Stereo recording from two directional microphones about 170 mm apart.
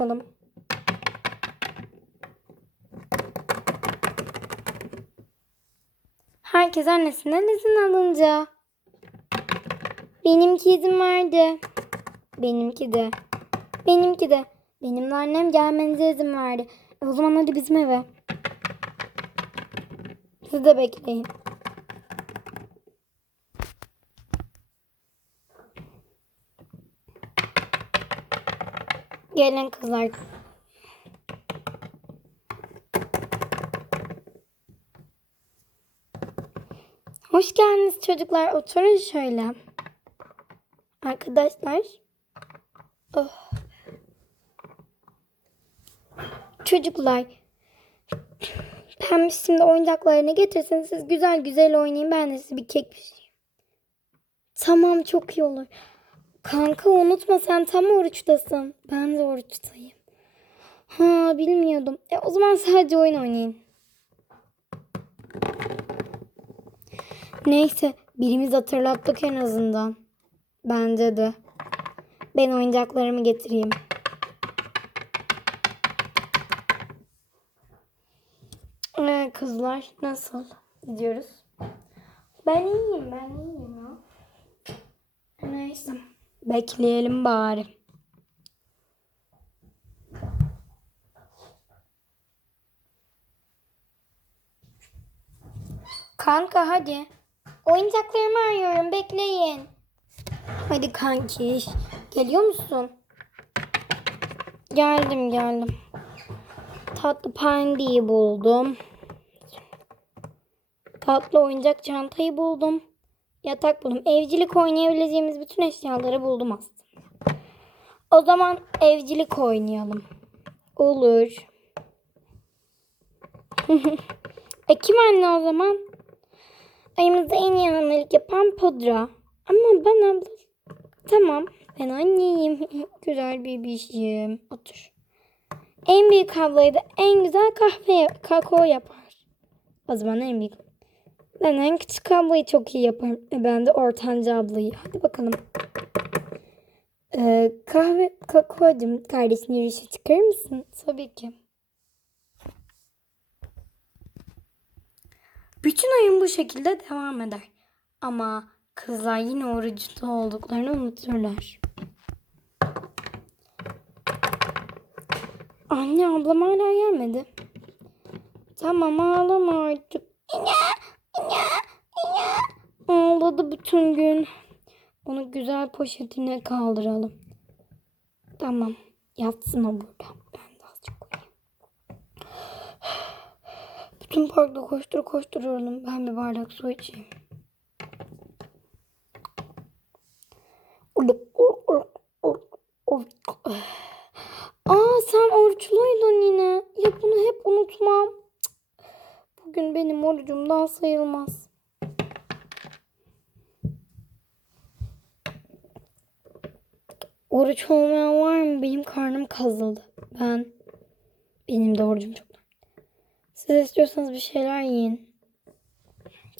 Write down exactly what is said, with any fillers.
Bakalım. Herkes annesinden izin alınca. Benimki izin verdi. Benimki de. Benimki de. Benim de annem gelmenize izin verdi. E o zaman hadi bizim eve. Siz de bekleyin. Gelin kızlar. Hoş geldiniz çocuklar. Oturun şöyle. Arkadaşlar. Oh. Çocuklar. Pembe şimdi oyuncaklarını getirsin. Siz güzel güzel oynayın. Ben de size bir kek pişireyim. Tamam, çok iyi olur. Kanka unutma, sen tam oruçtasın. Ben de oruçtayım. Ha, bilmiyordum. E o zaman sadece oyun oynayın. Neyse, birimiz hatırlattık en azından. Bence de. Ben oyuncaklarımı getireyim. Ee, kızlar nasıl gidiyoruz? Ben iyiyim, ben iyiyim ya. Neyse, bekleyelim bari. Kanka hadi. Oyuncaklarımı arıyorum, bekleyin. Hadi kanki. Geliyor musun? Geldim geldim. Tatlı pandiyi buldum. Tatlı oyuncak çantayı buldum. Yatak buldum. Evcilik oynayabileceğimiz bütün eşyaları buldum aslında. O zaman evcilik oynayalım. Olur. e kim anne o zaman? Ayımızda en iyi annelik yapan Pudra. Ama ben abla. Tamam. Ben anneyim. Güzel bir bişim. Otur. En büyük ablayı da en güzel kahve kakao yapar. O zaman en büyük. Ben en küçük ablayı çok iyi yaparım. E ben de ortanca ablayı. Hadi bakalım. Ee, kahve kakao'cum, kardeşini yürüyüşe çıkarır mısın? Tabii ki. Bütün oyun bu şekilde devam eder. Ama kızlar yine oruçta olduklarını unuturlar. Anne, ablam hala gelmedi. Tamam, ağlama artık. Ağladı bütün gün. Onu güzel poşetine kaldıralım. Tamam, yatsın o burada. Ben de azıcık uyuyayım. Bütün parkta koştur koşturuyorum. Ben bir bardak su içeyim. Aa, sen oruçluydun yine. Ya bunu hep unutmam. Bugün benim orucumdan sayılmaz. Oruç olmayan var mı? Benim karnım kazıldı. Ben, benim de orucum çok. Siz istiyorsanız bir şeyler yiyin.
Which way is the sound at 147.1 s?
15° right (ahead or behind).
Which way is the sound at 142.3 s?
35° left (ahead or behind).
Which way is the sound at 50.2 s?
20° left (ahead or behind).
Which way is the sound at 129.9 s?
5° left (ahead or behind).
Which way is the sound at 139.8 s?
Centre (ahead or behind).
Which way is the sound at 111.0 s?
Centre (ahead or behind).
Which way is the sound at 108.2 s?
Centre (ahead or behind).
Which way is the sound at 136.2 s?
30° left (ahead or behind).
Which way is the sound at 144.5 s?
5° right (ahead or behind).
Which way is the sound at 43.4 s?
15° right (ahead or behind).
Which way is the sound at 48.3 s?
20° left (ahead or behind).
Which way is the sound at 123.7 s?
5° left (ahead or behind).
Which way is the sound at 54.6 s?
15° left (ahead or behind).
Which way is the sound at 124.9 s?
Centre (ahead or behind).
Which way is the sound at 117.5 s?
5° left (ahead or behind).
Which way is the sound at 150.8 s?
Centre (ahead or behind).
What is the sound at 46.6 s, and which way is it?
A woman's voice, 5° left (ahead or behind).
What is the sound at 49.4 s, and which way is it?
A woman's voice, 20° left (ahead or behind).